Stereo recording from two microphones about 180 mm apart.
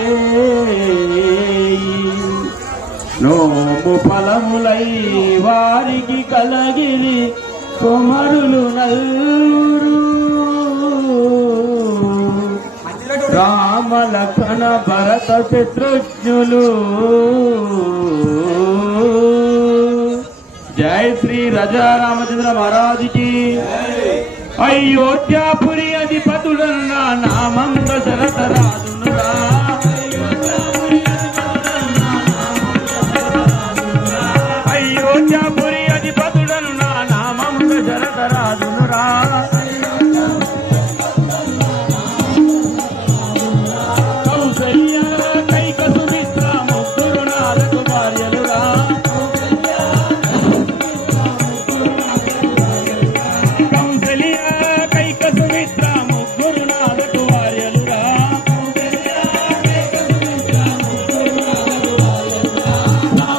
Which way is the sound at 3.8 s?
15° left (ahead or behind).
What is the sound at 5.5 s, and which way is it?
Music, 20° left (ahead or behind).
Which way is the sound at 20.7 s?
Centre (ahead or behind).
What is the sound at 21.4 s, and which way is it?
Speech, centre (ahead or behind).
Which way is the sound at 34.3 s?
10° right (ahead or behind).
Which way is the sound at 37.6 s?
10° left (ahead or behind).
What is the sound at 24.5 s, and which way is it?
Speech, centre (ahead or behind).